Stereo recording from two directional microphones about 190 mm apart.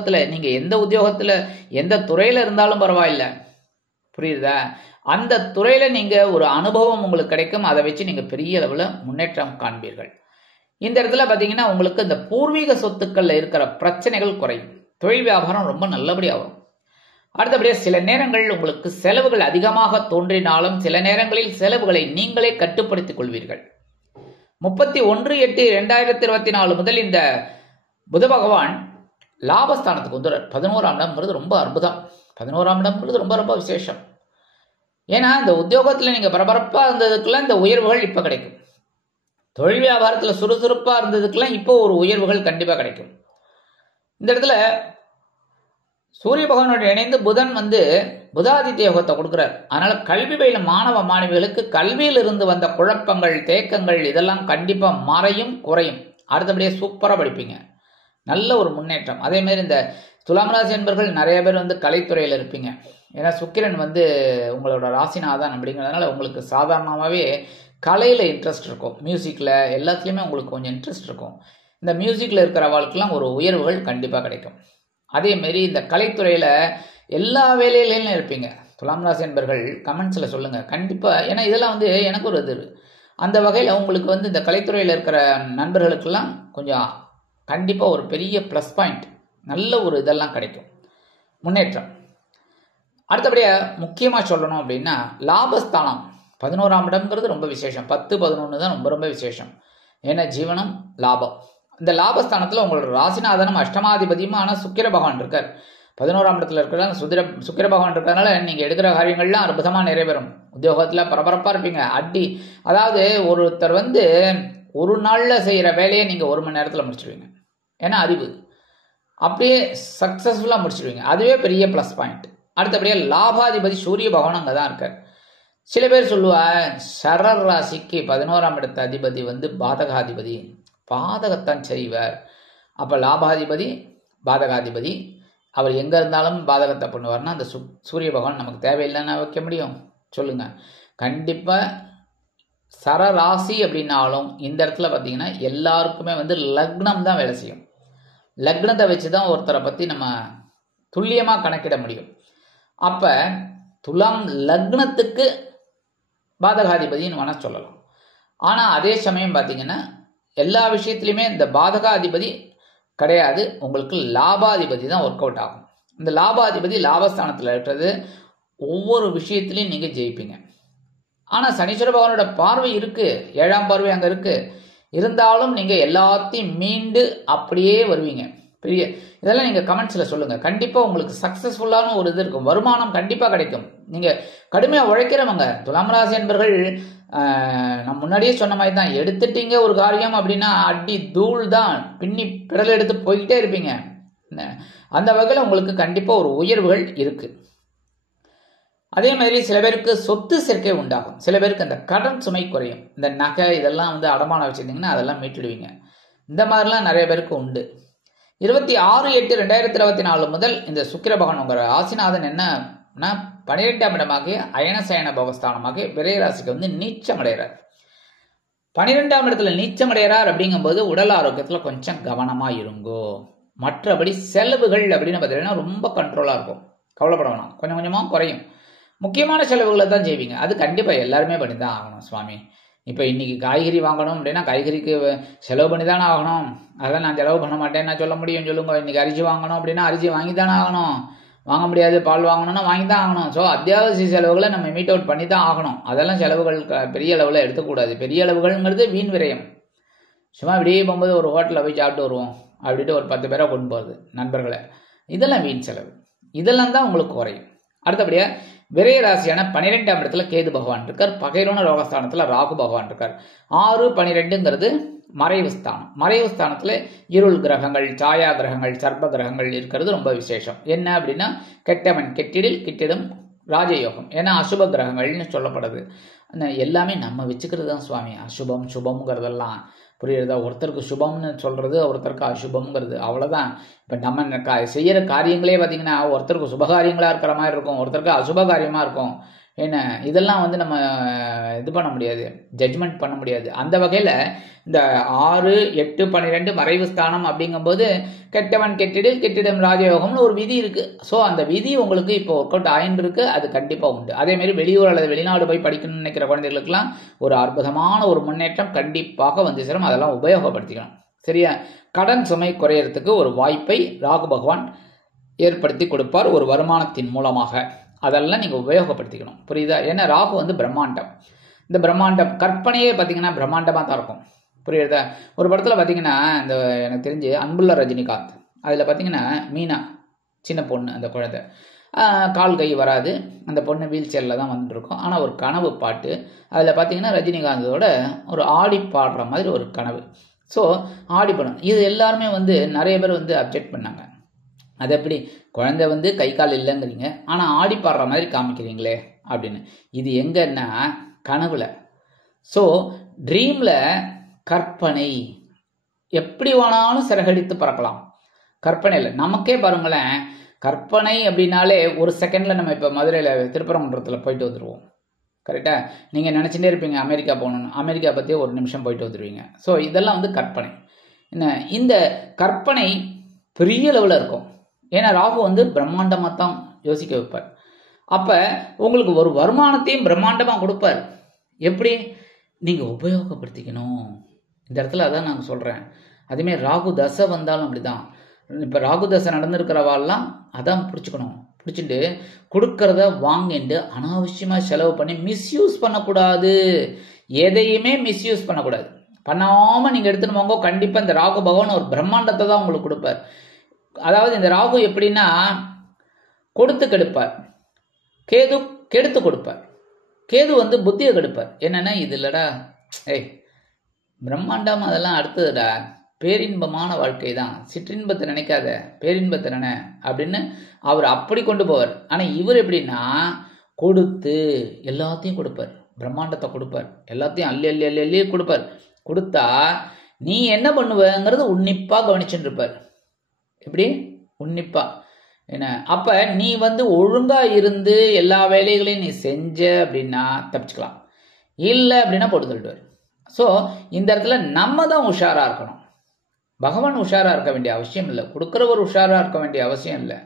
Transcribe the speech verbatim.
நீங்க எந்த உத்தியோகத்துல எந்த துறையில இருந்தாலும் பரவாயில்ல, புரியுதா? அந்த துறையில நீங்க ஒரு அனுபவம் உங்களுக்கு கிடைக்கும். அதை வச்சு நீங்க பெரிய அளவுல முன்னேற்றம் காண்பீர்கள். இந்த இடத்துல பாத்தீங்கன்னா உங்களுக்கு இந்த பூர்வீக சொத்துக்கள்ல இருக்கிற பிரச்சனைகள் குறையும். தொழில் வியாபாரம் ரொம்ப நல்லபடியா வரும். அடுத்தபடியா சில நேரங்களில் உங்களுக்கு செலவுகள் அதிகமாக தோன்றினாலும் சில நேரங்களில் செலவுகளை நீங்களே கட்டுப்படுத்திக் கொள்வீர்கள். முப்பத்தி ஒன்று எட்டு இரண்டாயிரத்தி இருபத்தி நாலு முதல் இந்த புத பகவான் லாபஸ்தானத்துக்கு வந்துடுறார். பதினோராம் இடம்ங்கிறது ரொம்ப அற்புதம். பதினோராம் இடம்ங்கிறது ரொம்ப ரொம்ப விசேஷம். ஏன்னா இந்த உத்தியோகத்தில் நீங்க பரபரப்பா இருந்ததுக்கெல்லாம் இந்த உயர்வுகள் இப்ப கிடைக்கும். தொழில் வியாபாரத்தில் சுறுசுறுப்பா இருந்ததுக்கெல்லாம் இப்போ ஒரு உயர்வுகள் கண்டிப்பா கிடைக்கும். இந்த இடத்துல சூரிய பகவானோட இணைந்து புதன் வந்து புதாதித்ய யோகத்தை கொடுக்கிறார். அதனால கல்வி பயிலும் மாணவ மாணவிகளுக்கு கல்வியில் இருந்து வந்த குழப்பங்கள் தேக்கங்கள் இதெல்லாம் கண்டிப்பா மறையும் குறையும். அடுத்தபடியே சூப்பரா படிப்பீங்க, நல்ல ஒரு முன்னேற்றம். அதே மாதிரி இந்த துலாம் ராசி என்பர்கள் நிறைய பேர் வந்து கலைத்துறையில் இருப்பீங்க. ஏன்னா சுக்கிரன் வந்து உங்களோட ராசிநாதன் அப்படிங்கிறதுனால உங்களுக்கு சாதாரணமாகவே கலையில் இன்ட்ரெஸ்ட் இருக்கும். மியூசிக்கில் எல்லாத்துலேயுமே உங்களுக்கு கொஞ்சம் இன்ட்ரெஸ்ட் இருக்கும். இந்த மியூசிக்கில் இருக்கிற வாழ்க்கைலாம் ஒரு உயர்வுகள் கண்டிப்பாக கிடைக்கும். அதேமாரி இந்த கலைத்துறையில் எல்லா வேலையிலையும் இருப்பீங்க. துலாம் ராசி என்பர்கள் கமெண்ட்ஸில் சொல்லுங்கள் கண்டிப்பாக. ஏன்னா இதெல்லாம் வந்து எனக்கு ஒரு இது அந்த வகையில் உங்களுக்கு வந்து இந்த கலைத்துறையில் இருக்கிற நண்பர்களுக்கெல்லாம் கொஞ்சம் கண்டிப்பாக ஒரு பெரிய ப்ளஸ் பாயிண்ட், நல்ல ஒரு இதெல்லாம் கிடைக்கும், முன்னேற்றம். அடுத்தபடியாக முக்கியமாக சொல்லணும் அப்படின்னா லாபஸ்தானம் பதினோராம் இடம்ங்கிறது ரொம்ப விசேஷம். பத்து பதினொன்று தான் ரொம்ப ரொம்ப விசேஷம். ஏன்னா ஜீவனம் லாபம். இந்த லாபஸ்தானத்தில் உங்களோட ராசிநாதனும் அஷ்டமாதிபதியுமான சுக்கிர பகவான் இருக்கார். பதினோராம் இடத்துல இருக்கிறாங்க சுதிர சுக்கிர பகவான் இருக்கிறதுனால நீங்கள் எடுக்கிற காரியங்கள்லாம் அற்புதமாக நிறைவேறும். உத்தியோகத்தில் பரபரப்பாக இருப்பீங்க. அடி அதாவது ஒருத்தர் வந்து ஒரு நாளில் செய்கிற வேலையை நீங்கள் ஒரு மணி நேரத்தில் முடிச்சிடுவீங்க. ஏன்னா அறிவு அப்படியே சக்ஸஸ்ஃபுல்லாக முடிச்சிடுவீங்க. அதுவே பெரிய ப்ளஸ் பாயிண்ட். அடுத்தபடியாக லாபாதிபதி சூரிய பகவான் அங்கே தான் இருக்கார். சில பேர் சொல்லுவா சரர் ராசிக்கு பதினோராம் இடத்த அதிபதி வந்து பாதகாதிபதி, பாதகத்தான் செய்வார். அப்போ லாபாதிபதி பாதகாதிபதி அவர் எங்கே இருந்தாலும் பாதகத்தை பண்ணுவார்னா அந்த சு சூரிய பகவான் நமக்கு தேவையில்லைன்னா வைக்க முடியும் சொல்லுங்க. கண்டிப்பாக சரராசி அப்படின்னாலும் இந்த இடத்துல பார்த்தீங்கன்னா எல்லாருக்குமே வந்து லக்னம் தான் வேலை செய்யும். லக்னத்தை வச்சு தான் ஒருத்தரை பற்றி நம்ம துல்லியமாக கணக்கிட முடியும். அப்போ துலாம் லக்னத்துக்கு பாதகாதிபதினு வேணால் சொல்லலாம். ஆனால் அதே சமயம் பார்த்தீங்கன்னா எல்லா விஷயத்துலையுமே இந்த பாதகாதிபதி கிடையாது, உங்களுக்கு லாபாதிபதி தான் ஒர்க் அவுட் ஆகும். இந்த லாபாதிபதி லாபஸ்தானத்தில் இருக்கிறது ஒவ்வொரு விஷயத்துலையும் நீங்கள் ஜெயிப்பீங்க. ஆனால் சனீஸ்வர பகவானோட பார்வை இருக்குது, ஏழாம் பார்வை அங்கே இருக்குது. இருந்தாலும் நீங்கள் எல்லாத்தையும் மீண்டு அப்படியே வருவீங்க. பெரிய இதெல்லாம் நீங்கள் கமெண்ட்ஸில் சொல்லுங்கள். கண்டிப்பாக உங்களுக்கு சக்ஸஸ்ஃபுல்லான ஒரு இது இருக்கும். வருமானம் கண்டிப்பாக கிடைக்கும். நீங்கள் கடுமையாக உழைக்கிறவங்க துலாம் ராசி என்பர்கள் நான் முன்னாடியே சொன்ன மாதிரி தான், எடுத்துட்டீங்க ஒரு காரியம் அப்படின்னா அடி தூள் தான், பின்னி பிறல் எடுத்து போய்கிட்டே இருப்பீங்க. அந்த வகையில் உங்களுக்கு கண்டிப்பாக ஒரு உயர்வுகள் இருக்குது. அதே மாதிரி சில பேருக்கு சொத்து சேர்க்கை உண்டாகும். சில பேருக்கு அந்த கடன் சுமை குறையும். இந்த நகை இதெல்லாம் வந்து அடமானம் வச்சுருந்தீங்கன்னா அதெல்லாம் மீட்டுடுவீங்க. இந்த மாதிரிலாம் நிறைய பேருக்கு உண்டு. இருபத்தி ஆறு எட்டு ரெண்டாயிரத்தி இருபத்தி நாலு முதல் இந்த சுக்கிர பகவான் உங்கள் ராசிநாதன் என்னன்னா பனிரெண்டாம் இடமாக அயனசயன பவஸ்தானமாக விரைராசிக்கு வந்து நீச்சம் அடைகிறார். பனிரெண்டாம் இடத்துல நீச்சம் அடைகிறார் அப்படிங்கும்போது உடல் ஆரோக்கியத்தில் கொஞ்சம் கவனமாக இருங்கோ. மற்றபடி செலவுகள் அப்படின்னு பார்த்தீங்கன்னா ரொம்ப கண்ட்ரோலாக இருக்கும். கவலைப்பட வேணாம், கொஞ்சம் கொஞ்சமாக குறையும். முக்கியமான செலவுகளை தான் செய்வீங்க. அது கண்டிப்பாக எல்லாருமே பண்ணி தான் ஆகணும் சுவாமி. இப்போ இன்றைக்கி காய்கறி வாங்கணும் அப்படின்னா காய்கறிக்கு செலவு பண்ணி தானே ஆகணும். அதெல்லாம் நான் செலவு பண்ண மாட்டேன்னு நான் சொல்ல முடியும் சொல்லுங்க. இன்றைக்கி அரிசி வாங்கணும் அப்படின்னா அரிசி வாங்கி தானே ஆகணும். வாங்க முடியாது, பால் வாங்கணும்னா வாங்கி தான் ஆகணும். ஸோ அத்தியாவசிய செலவுகளை நம்ம மீட் அவுட் பண்ணி தான் ஆகணும். அதெல்லாம் செலவுகள் பெரிய அளவில் எடுத்துக்கூடாது. பெரிய அளவுகள்ங்கிறது வீண் விரயம். சும்மா வெளியே போகும்போது ஒரு ஹோட்டலில் போய் சாப்பிட்டு வருவோம் அப்படின்ட்டு ஒரு பத்து பேரை கொண்டு போகிறது நண்பர்களை, இதெல்லாம் வீண் செலவு. இதெல்லாம் தான் உங்களுக்கு குறையும். அடுத்தபடியாக விரய ராசியான பன்னிரெண்டாம் இடத்துல கேது பகவான் இருக்கார். பகைரோன ரோகஸ்தானத்தில் ராகு பகவான் இருக்கார். ஆறு பன்னிரெண்டுங்கிறது மறைவு ஸ்தானம். மறைவு ஸ்தானத்தில் இருள் கிரகங்கள், சாயா கிரகங்கள், சர்ப்ப கிரகங்கள் இருக்கிறது ரொம்ப விசேஷம். என்ன அப்படின்னா கெட்டவன் கெட்டிடில் கிட்டிடும் ராஜயோகம். ஏன்னா அசுப கிரகங்கள்னு சொல்லப்படுது. எல்லாமே நம்ம வச்சுக்கிறது தான் சுவாமி. அசுபம் சுபம்ங்கிறதெல்லாம் புரியுறதா? ஒருத்தருக்கு சுபம்னு சொல்கிறது, ஒருத்தருக்கு அசுபம்ங்கிறது, அவ்வளோதான். இப்போ நம்ம கா செய்கிற காரியங்களே பார்த்திங்கன்னா ஒருத்தருக்கு சுபகாரியங்களாக இருக்கிற மாதிரி இருக்கும், ஒருத்தருக்கு அசுப காரியமாக இருக்கும். என்ன இதெல்லாம் வந்து நம்ம இது பண்ண முடியாது, ஜட்ஜ்மெண்ட் பண்ண முடியாது. அந்த வகையில் இந்த ஆறு எட்டு பன்னிரெண்டு மறைவு ஸ்தானம் அப்படிங்கும்போது கெட்டவன் கெட்டிடில் கெட்டிடம் ராஜயோகம்னு ஒரு விதி இருக்குது. ஸோ அந்த விதி உங்களுக்கு இப்போ ஒர்க் அவுட் ஆயின்னு இருக்கு, அது கண்டிப்பாக உண்டு. அதேமாரி வெளியூர் அல்லது வெளிநாடு போய் படிக்கணும்னு நினைக்கிற குழந்தைகளுக்கெல்லாம் ஒரு அற்புதமான ஒரு முன்னேற்றம் கண்டிப்பாக வந்து சேரும். அதெல்லாம் உபயோகப்படுத்திக்கணும். சரியா? கடன் சுமை குறையறதுக்கு ஒரு வாய்ப்பை ராகு பகவான் ஏற்படுத்தி கொடுப்பார் ஒரு வருமானத்தின் மூலமாக. அதெல்லாம் நீங்கள் உபயோகப்படுத்திக்கணும். புரியுதா? ஏன்னா ராகு வந்து பிரம்மாண்டம். இந்த பிரம்மாண்டம் கற்பனையே பார்த்தீங்கன்னா பிரம்மாண்டமாக தான் இருக்கும். புரியுதா? ஒரு படத்தில் பார்த்தீங்கன்னா இந்த எனக்கு தெரிஞ்சு அன்புள்ள ரஜினிகாந்த், அதில் பார்த்தீங்கன்னா மீனா சின்ன பொண்ணு, அந்த குழந்தை கால் கை வராது, அந்த பொண்ணு வீல் சேரில் தான் வந்துட்டுருக்கோம். ஆனால் ஒரு கனவு பாட்டு அதில் பார்த்தீங்கன்னா ரஜினிகாந்தோட ஒரு ஆடி பாடுற மாதிரி ஒரு கனவு. ஸோ ஆடி படம் இது எல்லாருமே வந்து நிறைய பேர் வந்து அப்ஜெக்ட் பண்ணாங்க. அது எப்படி குழந்தை வந்து கை கால் இல்லைங்கிறீங்க, ஆனால் ஆடி பாடுற மாதிரி காமிக்கிறீங்களே அப்படின்னு. இது எங்கன்னா கனவுல. ஸோ ட்ரீமில் கற்பனை எப்படி வேணாலும் சிறகடித்து பறக்கலாம். கற்பனையில் நமக்கே பாருங்களேன், கற்பனை அப்படின்னாலே ஒரு செகண்டில் நம்ம இப்போ மதுரையில் திருப்பரங்குன்றத்தில் போயிட்டு வந்துடுவோம். கரெக்டாக? நீங்கள் நினச்சிட்டே இருப்பீங்க அமெரிக்கா போகணுன்னு, அமெரிக்கா பற்றி ஒரு நிமிஷம் போயிட்டு வந்துடுவீங்க. ஸோ இதெல்லாம் வந்து கற்பனை. என்ன இந்த கற்பனை பெரிய லெவலில் இருக்கும். ஏன்னா ராகு வந்து பிரம்மாண்டமாக தான் யோசிக்க வைப்பார். அப்போ உங்களுக்கு ஒரு வருமானத்தையும் பிரம்மாண்டமாக கொடுப்பார். எப்படி? நீங்கள் உபயோகப்படுத்திக்கணும். இந்த இடத்துல அதான் நாங்கள் சொல்கிறேன். அதேமாரி ராகு தசை வந்தாலும் அப்படி தான். இப்போ ராகு தசை நடந்திருக்கிறவாள்லாம் அதான் பிடிச்சிக்கணும். பிடிச்சிட்டு கொடுக்கறத வாங்கிட்டு அனாவசியமாக செலவு பண்ணி மிஸ்யூஸ் பண்ணக்கூடாது. எதையுமே மிஸ்யூஸ் பண்ணக்கூடாது. பண்ணாமல் நீங்கள் எடுத்துன்னு போங்க. கண்டிப்பாக இந்த ராகு பகவான் ஒரு பிரம்மாண்டத்தை தான் உங்களுக்கு கொடுப்பார். அதாவது இந்த ராகு எப்படின்னா கொடுத்து கெடுப்பார், கேது கெடுத்து கொடுப்பார். கேது வந்து புத்தியை கெடுப்பார். என்னன்னா இது இல்லடா, ஏய் பிரம்மாண்டம் அதெல்லாம் அடுத்ததுடா, பேரின்பமான வாழ்க்கை தான், சிற்றின்பத்தை நினைக்காத, பேரின்பத்தை நினை அப்படின்னு அவர் அப்படி கொண்டு போவார். ஆனால் இவர் எப்படின்னா கொடுத்து எல்லாத்தையும் கொடுப்பார், பிரம்மாண்டத்தை கொடுப்பார், எல்லாத்தையும் அள்ளி அள்ளி அள்ளி அள்ளி கொடுப்பார். கொடுத்தா நீ என்ன பண்ணுவங்கிறது உன்னிப்பாக கவனிச்சுட்டு இருப்பார். எப்படி? உன்னிப்பா. என்ன அப்போ நீ வந்து ஒழுங்காக இருந்து எல்லா வேலைகளையும் நீ செஞ்ச அப்படின்னா தப்பிச்சுக்கலாம். இல்லை அப்படின்னா போட்டு தள்ளிடுவார். ஸோ இந்த இடத்துல நம்ம தான் உஷாராக இருக்கணும். பகவான் உஷாராக இருக்க வேண்டிய அவசியம் இல்லை, கொடுக்குறவர் உஷாராக இருக்க வேண்டிய அவசியம் இல்லை.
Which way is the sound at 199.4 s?
25° left (ahead or behind).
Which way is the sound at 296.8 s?
30° left (ahead or behind).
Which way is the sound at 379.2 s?
30° left (ahead or behind).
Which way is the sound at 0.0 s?
30° left (ahead or behind).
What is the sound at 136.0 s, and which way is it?
Speech, 25° left (ahead or behind).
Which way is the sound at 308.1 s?
25° left (ahead or behind).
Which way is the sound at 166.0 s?
25° left (ahead or behind).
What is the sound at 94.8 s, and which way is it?
Speech, 30° left (ahead or behind).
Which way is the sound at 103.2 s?
25° left (ahead or behind).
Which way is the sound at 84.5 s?
30° left (ahead or behind).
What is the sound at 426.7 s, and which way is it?
Speech, 30° left (ahead or behind).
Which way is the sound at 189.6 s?
25° left (ahead or behind).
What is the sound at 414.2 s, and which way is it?
Speech, 25° left (ahead or behind).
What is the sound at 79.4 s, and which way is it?
Speech, 30° left (ahead or behind).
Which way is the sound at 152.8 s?
30° left (ahead or behind).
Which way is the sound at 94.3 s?
30° left (ahead or behind).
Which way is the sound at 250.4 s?
25° left (ahead or behind).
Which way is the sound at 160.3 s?
25° left (ahead or behind).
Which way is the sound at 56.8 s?
35° left (ahead or behind).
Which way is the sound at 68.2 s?
20° left (ahead or behind).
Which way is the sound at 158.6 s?
25° left (ahead or behind).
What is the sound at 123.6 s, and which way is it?
Speech, 25° left (ahead or behind).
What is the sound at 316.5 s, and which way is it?
Speech, 25° left (ahead or behind).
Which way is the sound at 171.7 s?
25° left (ahead or behind).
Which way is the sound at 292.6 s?
25° left (ahead or behind).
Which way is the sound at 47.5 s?
20° left (ahead or behind).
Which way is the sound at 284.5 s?
25° left (ahead or behind).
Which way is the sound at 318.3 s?
25° left (ahead or behind).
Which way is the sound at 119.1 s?
25° left (ahead or behind).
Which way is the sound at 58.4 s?
25° left (ahead or behind).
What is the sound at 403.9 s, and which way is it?
Speech, 25° left (ahead or behind).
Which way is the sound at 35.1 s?
25° left (ahead or behind).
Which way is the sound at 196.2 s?
30° left (ahead or behind).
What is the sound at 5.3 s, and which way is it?
Speech, 30° left (ahead or behind).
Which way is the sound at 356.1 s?
25° left (ahead or behind).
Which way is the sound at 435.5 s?
30° left (ahead or behind).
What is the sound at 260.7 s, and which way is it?
A man's voice, 25° left (ahead or behind).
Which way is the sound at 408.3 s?
25° left (ahead or behind).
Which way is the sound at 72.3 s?
25° left (ahead or behind).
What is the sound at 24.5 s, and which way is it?
Speech, 25° left (ahead or behind).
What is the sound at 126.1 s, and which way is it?
Speech, 25° left (ahead or behind).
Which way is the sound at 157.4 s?
30° left (ahead or behind).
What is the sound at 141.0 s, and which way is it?
Speech, 25° left (ahead or behind).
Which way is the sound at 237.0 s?
25° left (ahead or behind).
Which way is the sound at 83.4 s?
25° left (ahead or behind).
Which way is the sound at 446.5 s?
25° left (ahead or behind).